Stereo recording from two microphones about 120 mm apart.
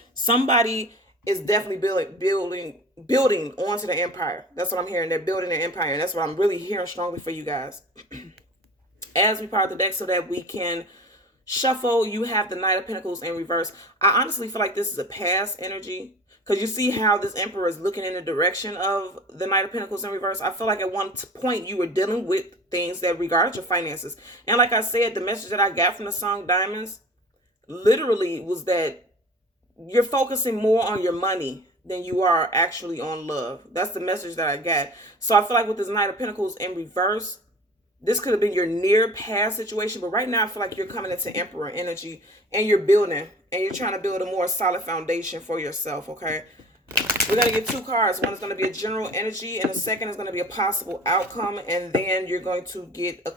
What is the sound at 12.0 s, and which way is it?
Speech, 35° left (ahead or behind).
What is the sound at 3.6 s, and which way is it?
Speech, 35° left (ahead or behind).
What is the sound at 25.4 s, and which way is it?
Speech, 25° left (ahead or behind).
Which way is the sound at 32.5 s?
25° left (ahead or behind).